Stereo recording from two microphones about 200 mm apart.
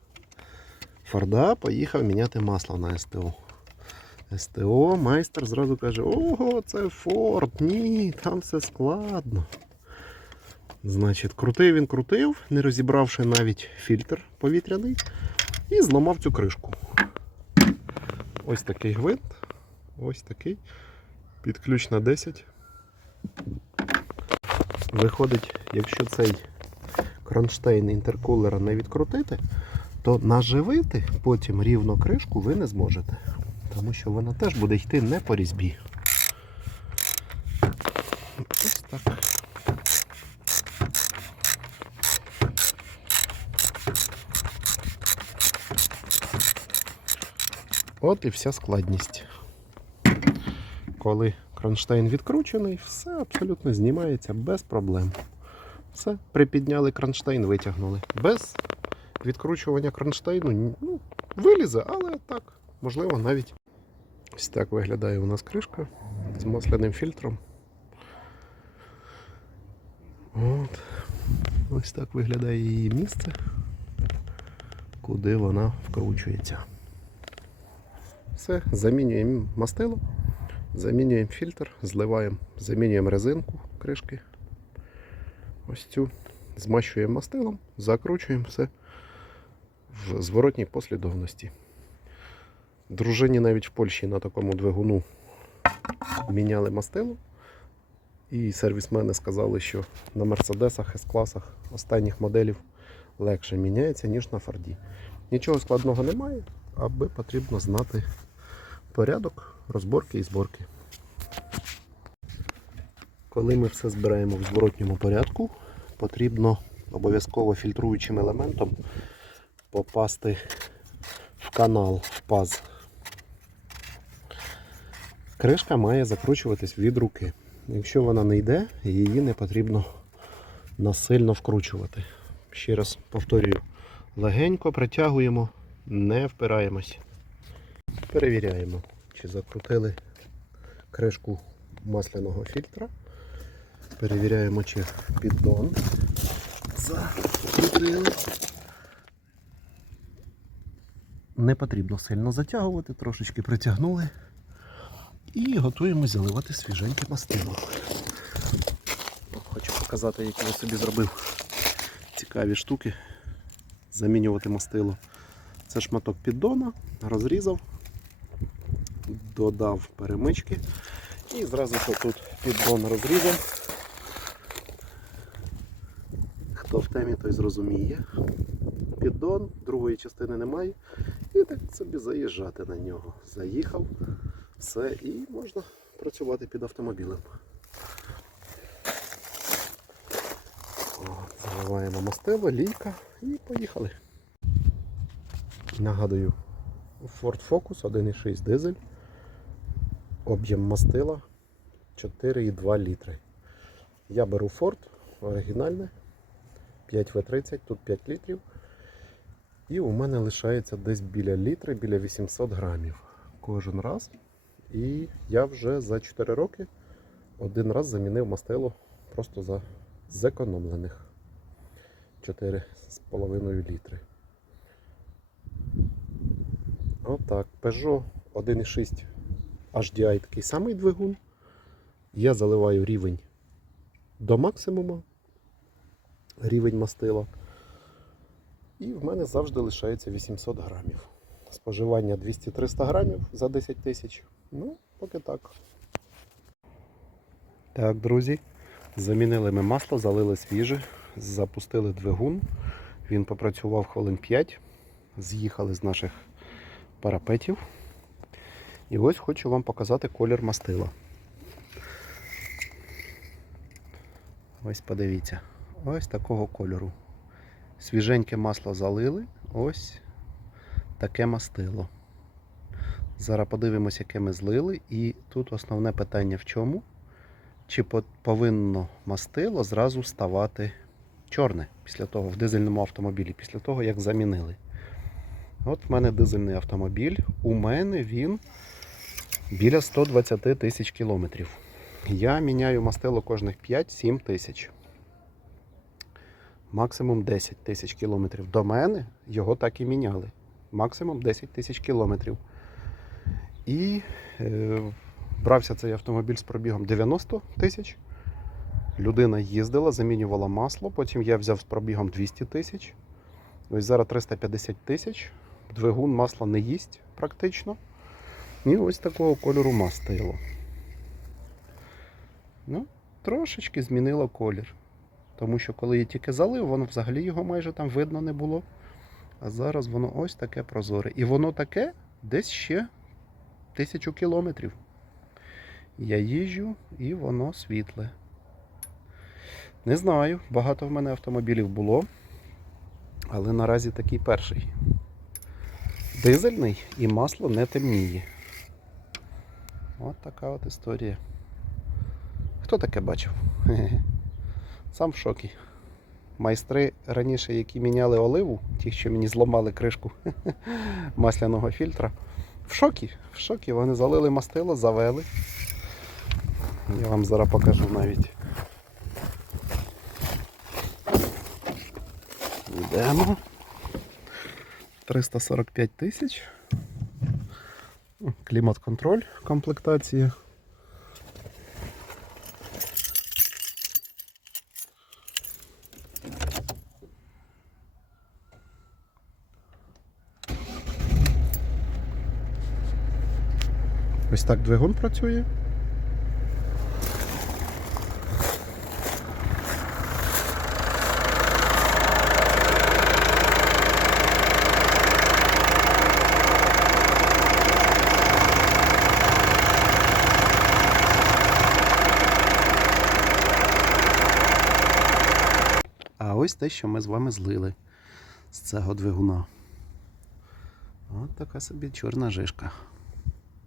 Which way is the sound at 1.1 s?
5° right (ahead or behind).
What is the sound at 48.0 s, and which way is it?
Speech, centre (ahead or behind).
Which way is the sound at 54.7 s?
10° right (ahead or behind).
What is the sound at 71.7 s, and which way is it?
Speech, centre (ahead or behind).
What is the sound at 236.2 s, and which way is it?
Speech, 15° right (ahead or behind).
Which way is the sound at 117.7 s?
5° left (ahead or behind).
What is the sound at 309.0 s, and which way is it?
Speech, 15° right (ahead or behind).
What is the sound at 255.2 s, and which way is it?
Speech, 20° right (ahead or behind).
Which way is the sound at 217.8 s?
10° right (ahead or behind).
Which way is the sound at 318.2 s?
15° right (ahead or behind).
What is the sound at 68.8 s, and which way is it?
Snort, centre (ahead or behind).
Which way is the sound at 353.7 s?
5° right (ahead or behind).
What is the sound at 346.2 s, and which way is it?
Speech, 5° right (ahead or behind).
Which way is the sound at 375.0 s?
5° right (ahead or behind).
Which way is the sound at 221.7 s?
25° right (ahead or behind).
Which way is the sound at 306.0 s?
10° right (ahead or behind).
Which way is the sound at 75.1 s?
5° right (ahead or behind).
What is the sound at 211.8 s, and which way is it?
Speech, 20° right (ahead or behind).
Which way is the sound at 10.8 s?
10° right (ahead or behind).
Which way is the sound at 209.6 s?
25° right (ahead or behind).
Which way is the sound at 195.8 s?
10° right (ahead or behind).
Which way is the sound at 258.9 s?
10° right (ahead or behind).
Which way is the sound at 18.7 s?
Centre (ahead or behind).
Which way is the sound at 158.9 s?
5° left (ahead or behind).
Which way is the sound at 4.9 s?
10° right (ahead or behind).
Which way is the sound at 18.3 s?
5° right (ahead or behind).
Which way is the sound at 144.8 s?
20° left (ahead or behind).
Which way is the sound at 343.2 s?
5° right (ahead or behind).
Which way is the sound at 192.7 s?
Centre (ahead or behind).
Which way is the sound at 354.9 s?
10° right (ahead or behind).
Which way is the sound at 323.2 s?
5° right (ahead or behind).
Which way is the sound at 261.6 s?
10° right (ahead or behind).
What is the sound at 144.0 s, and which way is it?
Speech, 25° right (ahead or behind).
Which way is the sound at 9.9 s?
10° right (ahead or behind).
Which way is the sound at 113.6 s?
5° right (ahead or behind).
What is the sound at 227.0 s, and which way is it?
Speech, 15° right (ahead or behind).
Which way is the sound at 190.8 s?
15° left (ahead or behind).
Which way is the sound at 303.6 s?
15° right (ahead or behind).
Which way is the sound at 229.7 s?
20° right (ahead or behind).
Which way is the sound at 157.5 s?
35° left (ahead or behind).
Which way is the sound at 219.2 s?
30° right (ahead or behind).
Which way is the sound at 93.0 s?
Centre (ahead or behind).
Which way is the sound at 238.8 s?
25° right (ahead or behind).